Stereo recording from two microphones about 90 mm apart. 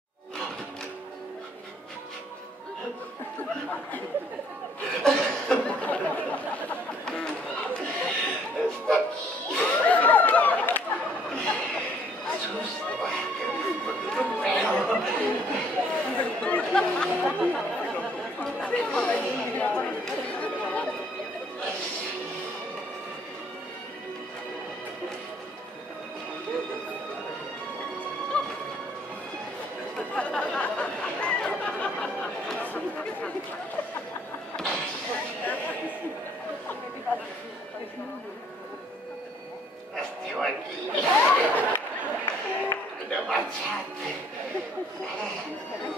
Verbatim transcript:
Stiamo aquí. Ada macet.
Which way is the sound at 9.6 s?
15° left (ahead or behind).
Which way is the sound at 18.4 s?
10° left (ahead or behind).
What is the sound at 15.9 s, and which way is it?
Chatter, 15° left (ahead or behind).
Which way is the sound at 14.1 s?
10° left (ahead or behind).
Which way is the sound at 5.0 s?
10° left (ahead or behind).